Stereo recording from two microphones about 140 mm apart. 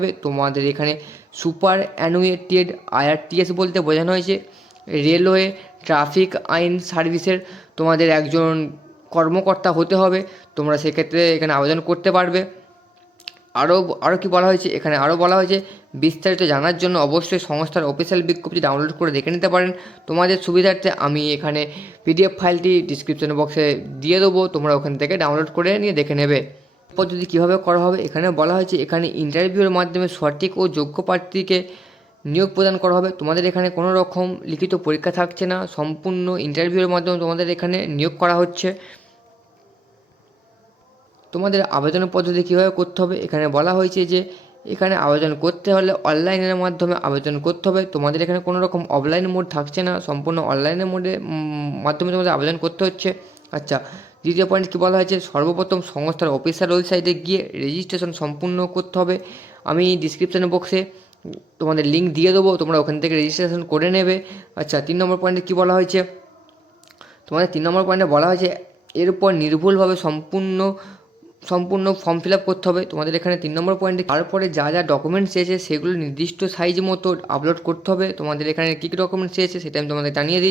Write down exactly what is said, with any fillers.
তোমাদের এখানে সুপার অ্যানুয়েটেড আইআরটিএস বলতে বোঝানো হয়েছে রেলওয়ে ট্রাফিক আইন সার্ভিসের তোমাদের একজন কর্মকর্তা হতে হবে, তোমরা সেক্ষেত্রে এখানে আবেদন করতে পারবে। আরও আরও কি বলা হয়েছে, এখানে আরও বলা হয়েছে বিস্তারিত জানার জন্য অবশ্যই সংস্থার অফিসিয়াল বিজ্ঞপ্তি ডাউনলোড করে দেখে নিতে পারেন। তোমাদের সুবিধার্থে আমি এখানে পিডিএফ ফাইলটি ডিসক্রিপশন বক্সে দিয়ে দেবো, তোমরা ওখান থেকে ডাউনলোড করে নিয়ে দেখে নেবে। পদ্ধতি কীভাবে করা হবে এখানে বলা হয়েছে এখানে ইন্টারভিউর মাধ্যমে সঠিক ও যোগ্য প্রার্থীকে নিয়োগ প্রদান করা হবে। তোমাদের এখানে কোনো রকম লিখিত পরীক্ষা থাকছে না, সম্পূর্ণ ইন্টারভিউর মাধ্যমে তোমাদের এখানে নিয়োগ করা হচ্ছে। তোমাদের আবেদন পদ্ধতি কীভাবে করতে হবে এখানে বলা হয়েছে যে এখানে আবেদন করতে হলে অনলাইনের মাধ্যমে আবেদন করতে হবে। তোমাদের এখানে কোনো রকম অফলাইন মোড থাকছে না, সম্পূর্ণ অনলাইনের মোডে মাধ্যমে তোমাদের আবেদন করতে হচ্ছে। আচ্ছা, দ্বিতীয় পয়েন্ট কী বলা হয়েছে, সর্বপ্রথম সংস্থার অফিসিয়াল ওয়েবসাইটে গিয়ে রেজিস্ট্রেশন সম্পূর্ণ করতে হবে। আমি ডিসক্রিপশন বক্সে তোমাদের লিঙ্ক দিয়ে দেবো, তোমরা ওখান থেকে রেজিস্ট্রেশন করে নেবে। আচ্ছা, তিন নম্বর পয়েন্টে কী বলা হয়েছে, তোমাদের তিন নম্বর পয়েন্টে বলা হয়েছে এরপর নির্ভুলভাবে সম্পূর্ণ সম্পূর্ণ ফর্ম ফিল আপ করতে হবে। তোমাদের এখানে তিন নম্বর পয়েন্টে তারপরে যা যা ডকুমেন্টস চেয়েছে সেগুলো নির্দিষ্ট সাইজ মতো আপলোড করতে হবে। তোমাদের এখানে কী কী ডকুমেন্টস চেয়েছে সেটা আমি তোমাদের জানিয়ে দিই।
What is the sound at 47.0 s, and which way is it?
Speech, 20° right (ahead or behind).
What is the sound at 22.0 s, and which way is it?
Speech, 20° right (ahead or behind).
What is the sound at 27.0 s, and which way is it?
Speech, 25° right (ahead or behind).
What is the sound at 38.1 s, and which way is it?
Speech, 10° left (ahead or behind).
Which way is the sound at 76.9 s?
20° right (ahead or behind).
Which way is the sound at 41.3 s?
25° right (ahead or behind).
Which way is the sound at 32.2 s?
20° right (ahead or behind).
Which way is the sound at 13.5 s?
Centre (ahead or behind).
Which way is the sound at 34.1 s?
Centre (ahead or behind).